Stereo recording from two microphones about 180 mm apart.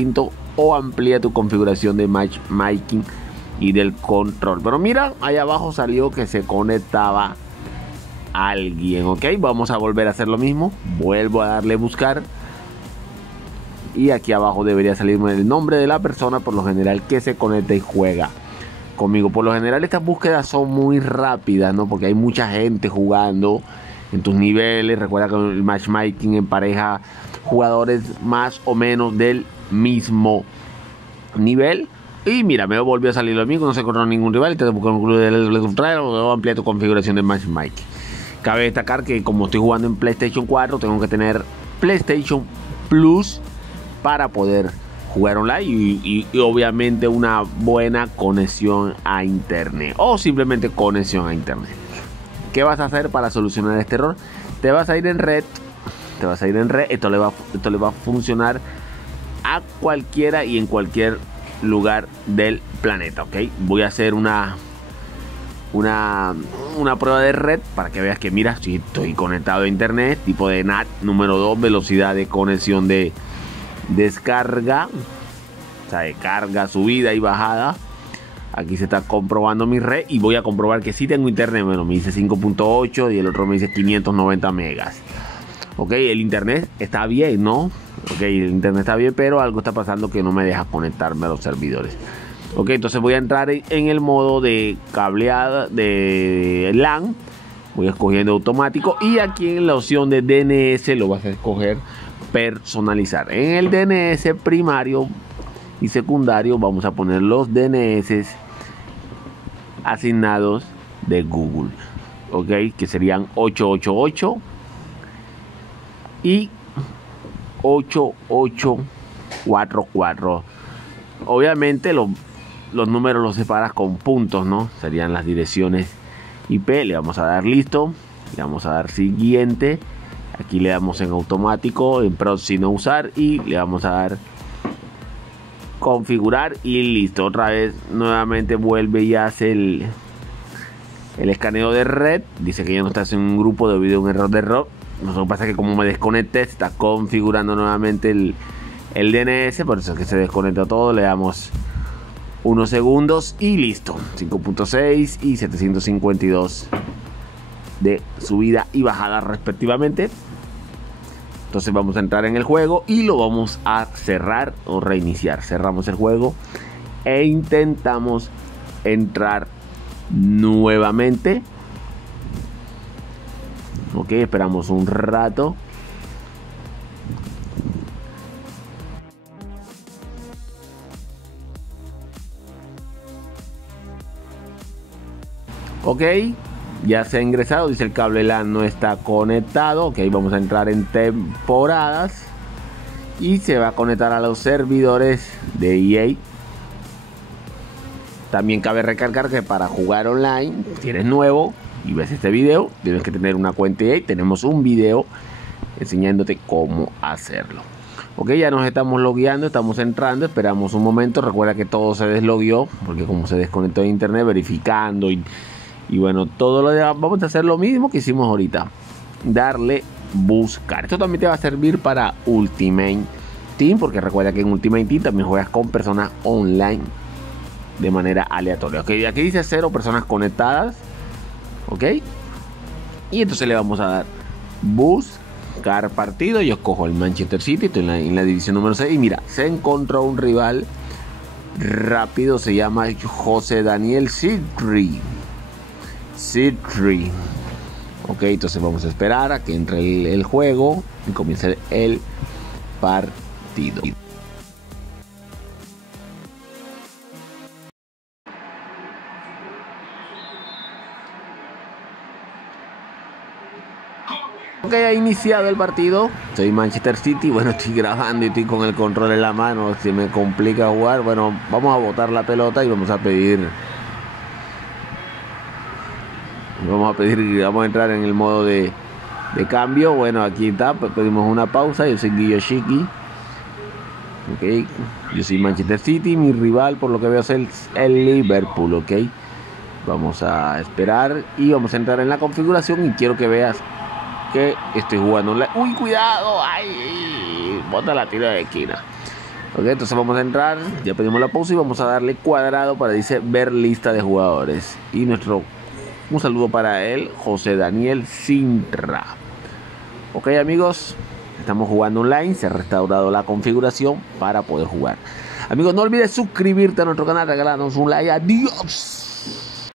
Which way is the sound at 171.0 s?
15° right (ahead or behind).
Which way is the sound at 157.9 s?
20° right (ahead or behind).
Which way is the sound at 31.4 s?
15° right (ahead or behind).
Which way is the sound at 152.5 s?
15° right (ahead or behind).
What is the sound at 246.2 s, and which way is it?
Speech, 15° right (ahead or behind).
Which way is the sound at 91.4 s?
15° right (ahead or behind).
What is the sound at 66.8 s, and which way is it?
Speech, centre (ahead or behind).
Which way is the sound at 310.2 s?
15° right (ahead or behind).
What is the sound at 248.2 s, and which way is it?
Speech, 20° right (ahead or behind).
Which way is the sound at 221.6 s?
Centre (ahead or behind).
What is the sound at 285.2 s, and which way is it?
Speech, 15° right (ahead or behind).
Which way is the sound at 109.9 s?
5° right (ahead or behind).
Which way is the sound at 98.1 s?
10° right (ahead or behind).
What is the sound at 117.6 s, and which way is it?
Speech, 10° right (ahead or behind).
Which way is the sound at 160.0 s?
15° right (ahead or behind).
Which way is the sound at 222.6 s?
20° right (ahead or behind).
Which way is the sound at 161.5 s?
15° right (ahead or behind).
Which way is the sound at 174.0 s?
15° right (ahead or behind).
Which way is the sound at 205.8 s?
15° right (ahead or behind).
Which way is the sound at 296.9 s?
10° right (ahead or behind).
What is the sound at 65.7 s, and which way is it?
Speech, 15° right (ahead or behind).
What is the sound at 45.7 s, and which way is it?
Speech, centre (ahead or behind).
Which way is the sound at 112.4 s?
10° right (ahead or behind).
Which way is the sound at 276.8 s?
15° right (ahead or behind).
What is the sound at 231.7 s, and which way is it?
Speech, 15° right (ahead or behind).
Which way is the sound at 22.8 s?
15° right (ahead or behind).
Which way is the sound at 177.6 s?
Centre (ahead or behind).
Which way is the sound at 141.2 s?
10° right (ahead or behind).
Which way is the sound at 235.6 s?
15° right (ahead or behind).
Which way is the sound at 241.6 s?
10° right (ahead or behind).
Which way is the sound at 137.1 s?
10° right (ahead or behind).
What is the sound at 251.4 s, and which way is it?
Speech, 20° right (ahead or behind).